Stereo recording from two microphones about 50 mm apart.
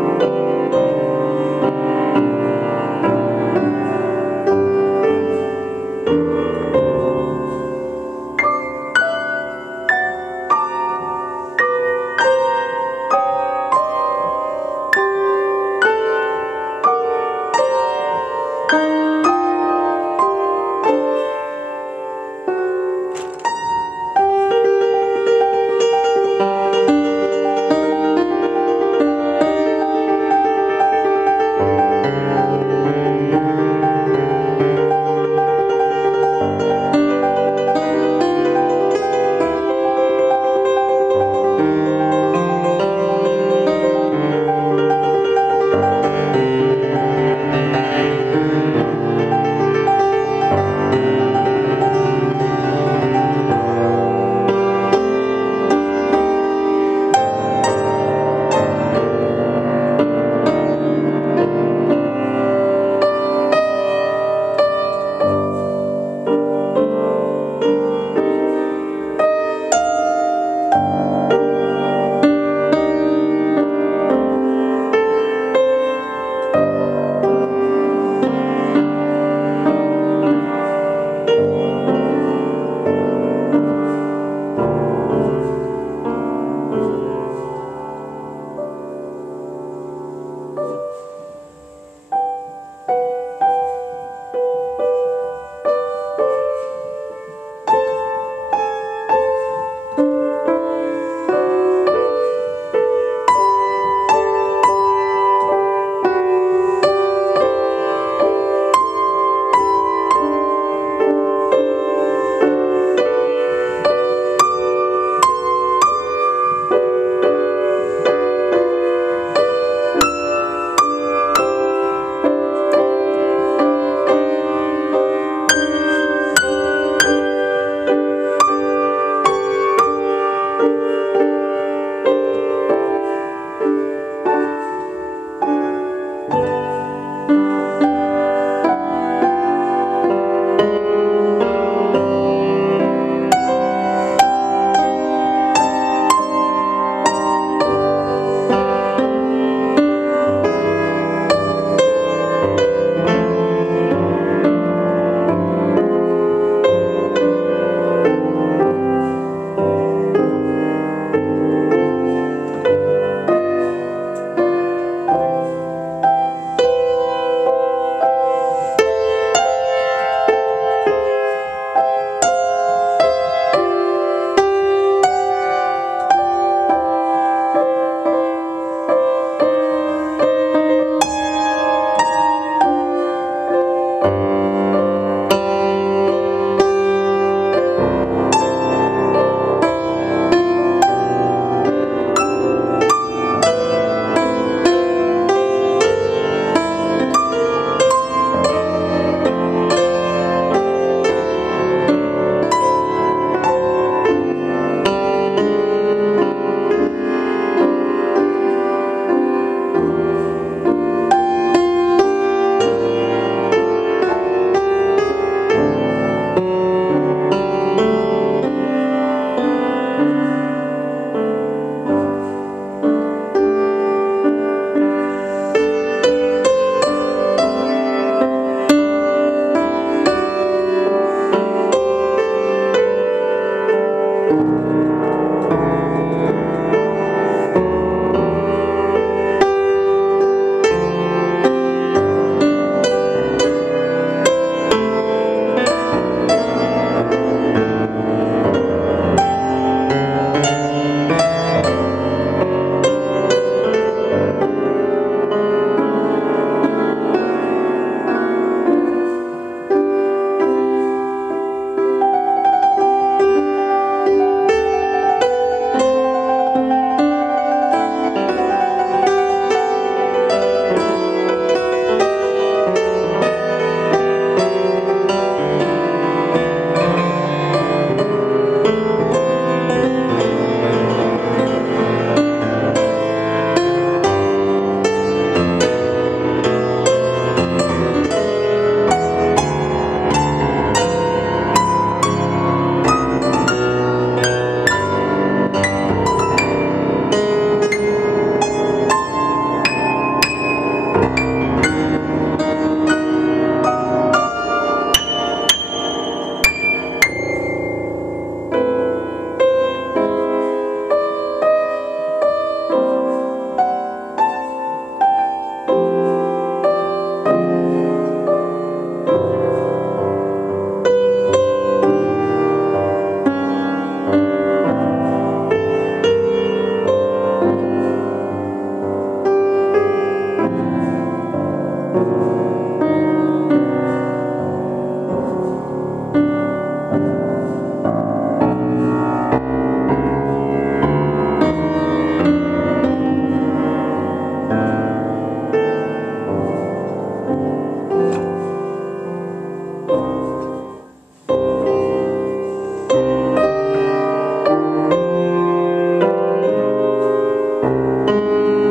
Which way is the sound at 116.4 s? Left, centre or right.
Right.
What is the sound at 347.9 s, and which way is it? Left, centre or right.
Music, right.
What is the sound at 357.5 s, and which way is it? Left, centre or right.
Music, right.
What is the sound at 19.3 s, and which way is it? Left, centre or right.
Music, right.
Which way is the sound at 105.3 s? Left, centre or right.
Right.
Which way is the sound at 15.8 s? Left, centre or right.
Right.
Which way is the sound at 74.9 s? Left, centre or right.
Centre.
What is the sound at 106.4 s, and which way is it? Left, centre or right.
Music, centre.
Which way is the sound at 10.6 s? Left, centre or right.
Right.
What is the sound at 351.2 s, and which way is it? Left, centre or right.
Music, centre.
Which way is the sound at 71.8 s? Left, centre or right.
Right.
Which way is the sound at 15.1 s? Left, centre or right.
Right.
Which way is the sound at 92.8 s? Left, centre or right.
Centre.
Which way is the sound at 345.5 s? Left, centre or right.
Centre.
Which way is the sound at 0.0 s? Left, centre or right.
Right.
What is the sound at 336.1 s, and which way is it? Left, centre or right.
Music, right.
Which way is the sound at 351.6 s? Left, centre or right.
Right.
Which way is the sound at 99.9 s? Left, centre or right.
Centre.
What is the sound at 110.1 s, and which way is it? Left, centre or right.
Music, centre.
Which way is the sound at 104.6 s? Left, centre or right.
Centre.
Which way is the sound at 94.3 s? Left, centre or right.
Right.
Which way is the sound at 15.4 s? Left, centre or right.
Right.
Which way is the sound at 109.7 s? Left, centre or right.
Centre.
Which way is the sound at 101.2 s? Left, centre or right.
Right.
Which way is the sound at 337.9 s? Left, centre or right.
Right.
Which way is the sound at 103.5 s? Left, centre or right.
Centre.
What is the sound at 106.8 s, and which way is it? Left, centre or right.
Music, right.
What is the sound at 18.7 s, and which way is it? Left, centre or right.
Music, centre.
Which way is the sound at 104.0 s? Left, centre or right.
Centre.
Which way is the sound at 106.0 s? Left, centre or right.
Right.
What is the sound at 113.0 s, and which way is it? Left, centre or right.
Music, right.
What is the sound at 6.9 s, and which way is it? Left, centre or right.
Music, centre.